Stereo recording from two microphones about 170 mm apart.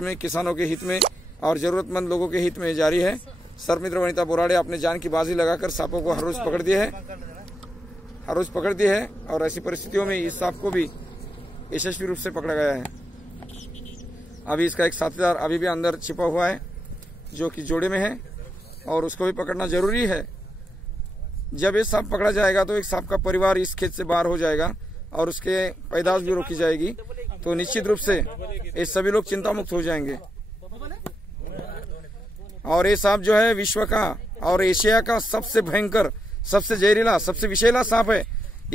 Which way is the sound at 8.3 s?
Centre (ahead or behind).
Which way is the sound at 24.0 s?
10° left (ahead or behind).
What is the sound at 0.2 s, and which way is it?
Speech, centre (ahead or behind).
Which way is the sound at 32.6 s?
5° left (ahead or behind).